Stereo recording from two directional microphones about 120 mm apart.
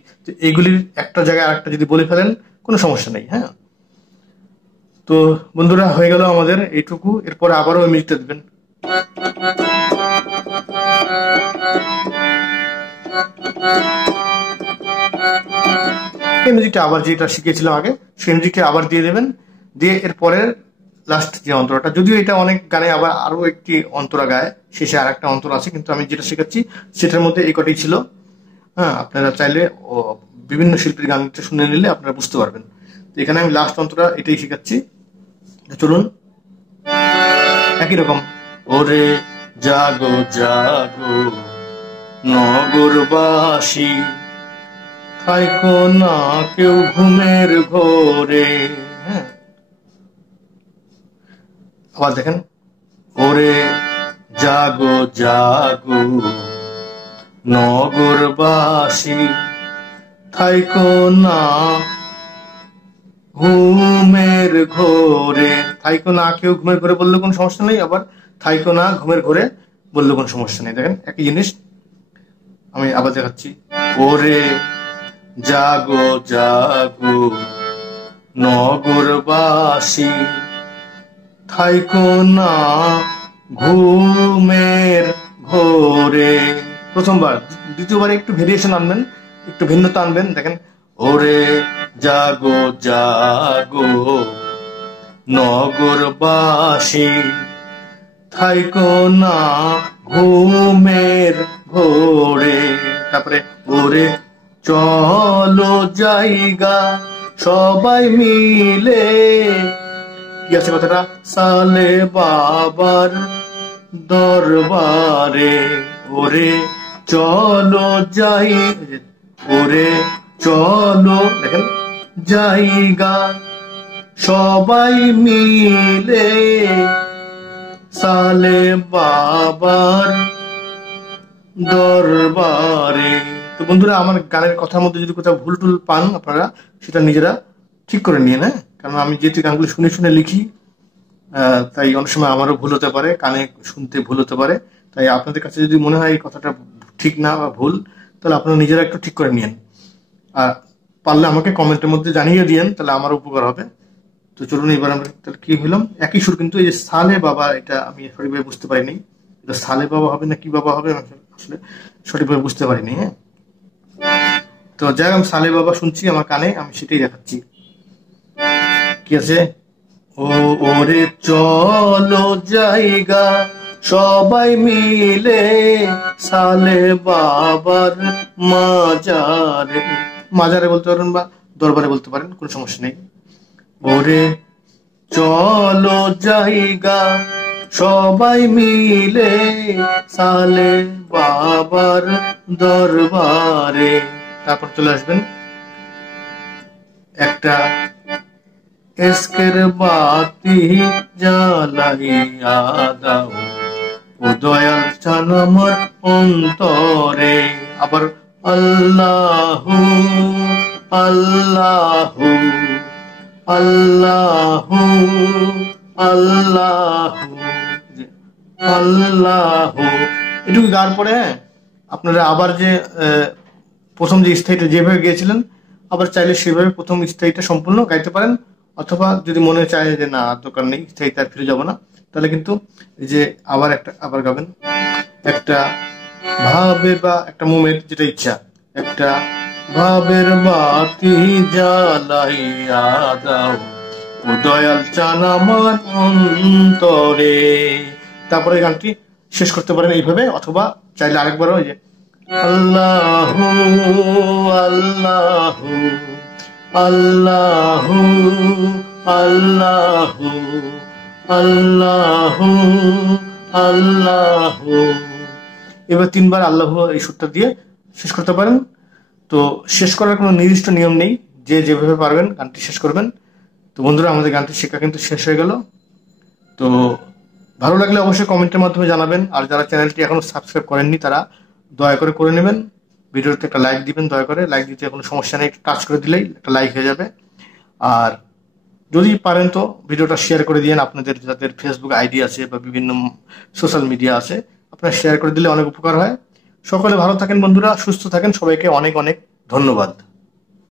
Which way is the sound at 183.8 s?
20° left (ahead or behind).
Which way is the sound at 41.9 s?
35° left (ahead or behind).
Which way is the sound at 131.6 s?
25° left (ahead or behind).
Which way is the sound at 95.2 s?
25° left (ahead or behind).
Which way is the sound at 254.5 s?
25° left (ahead or behind).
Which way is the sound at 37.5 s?
30° left (ahead or behind).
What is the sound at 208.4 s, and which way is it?
Speech, 25° left (ahead or behind).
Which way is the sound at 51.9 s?
25° left (ahead or behind).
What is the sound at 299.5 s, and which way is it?
Speech, 20° left (ahead or behind).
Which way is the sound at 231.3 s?
20° left (ahead or behind).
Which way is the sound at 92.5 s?
30° left (ahead or behind).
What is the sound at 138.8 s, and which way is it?
A man's voice, 20° left (ahead or behind).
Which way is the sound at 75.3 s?
25° left (ahead or behind).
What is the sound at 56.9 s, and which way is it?
Music, 35° left (ahead or behind).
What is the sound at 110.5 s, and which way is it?
Speech, 15° left (ahead or behind).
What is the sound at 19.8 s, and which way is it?
A man's voice, 25° left (ahead or behind).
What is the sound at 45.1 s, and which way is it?
Speech, 25° left (ahead or behind).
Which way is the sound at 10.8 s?
35° left (ahead or behind).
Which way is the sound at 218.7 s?
20° left (ahead or behind).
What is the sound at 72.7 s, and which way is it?
Speech, 25° left (ahead or behind).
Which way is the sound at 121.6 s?
35° left (ahead or behind).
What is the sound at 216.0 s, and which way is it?
Music, 25° left (ahead or behind).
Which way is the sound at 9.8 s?
30° left (ahead or behind).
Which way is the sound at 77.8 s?
40° left (ahead or behind).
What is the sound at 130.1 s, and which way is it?
Music, 40° left (ahead or behind).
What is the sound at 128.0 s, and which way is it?
Music, 25° left (ahead or behind).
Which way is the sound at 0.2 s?
25° left (ahead or behind).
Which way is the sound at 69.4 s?
20° left (ahead or behind).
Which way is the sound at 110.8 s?
20° left (ahead or behind).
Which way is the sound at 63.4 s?
25° left (ahead or behind).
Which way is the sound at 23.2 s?
20° left (ahead or behind).